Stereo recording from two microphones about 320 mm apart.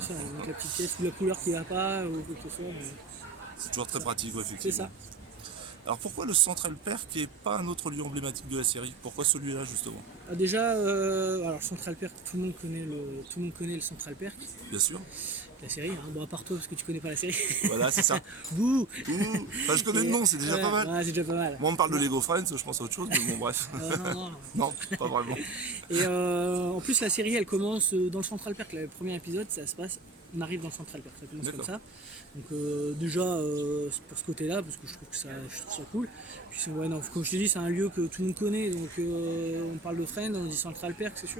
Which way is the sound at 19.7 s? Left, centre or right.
Centre.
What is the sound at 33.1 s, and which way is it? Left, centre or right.
Speech, centre.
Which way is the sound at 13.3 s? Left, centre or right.
Centre.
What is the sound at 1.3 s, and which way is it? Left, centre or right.
Speech, centre.